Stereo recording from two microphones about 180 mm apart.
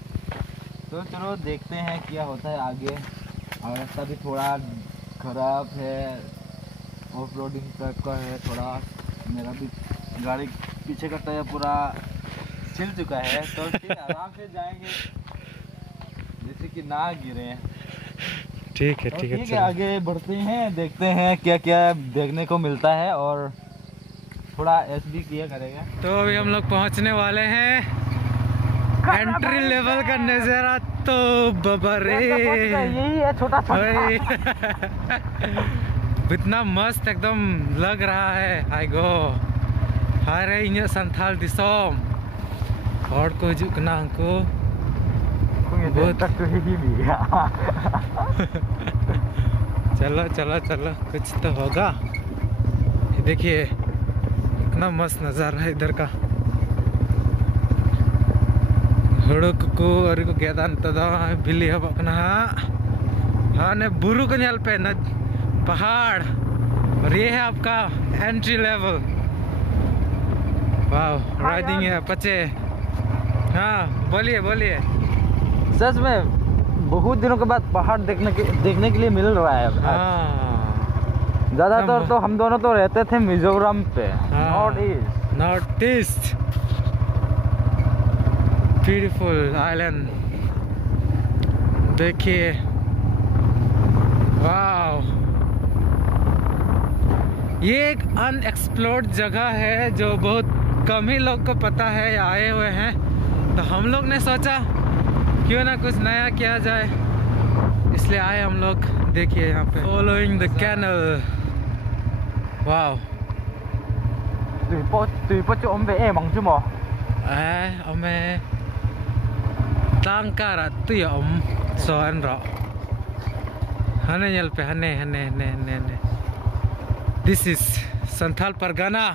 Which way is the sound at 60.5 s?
65° right (ahead or behind).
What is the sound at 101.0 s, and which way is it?
Speech, 60° right (ahead or behind).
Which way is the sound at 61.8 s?
80° right.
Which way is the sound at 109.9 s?
90° right.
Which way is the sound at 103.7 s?
90° right.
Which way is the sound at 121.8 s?
90° right.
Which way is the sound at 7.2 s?
25° right (ahead or behind).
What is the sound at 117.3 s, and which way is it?
Speech, 75° right (ahead or behind).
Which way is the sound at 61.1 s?
30° right (ahead or behind).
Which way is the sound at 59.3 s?
90° right.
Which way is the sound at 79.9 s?
30° right (ahead or behind).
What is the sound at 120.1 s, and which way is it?
Speech, 30° right (ahead or behind).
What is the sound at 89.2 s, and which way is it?
Speech, 45° right (ahead or behind).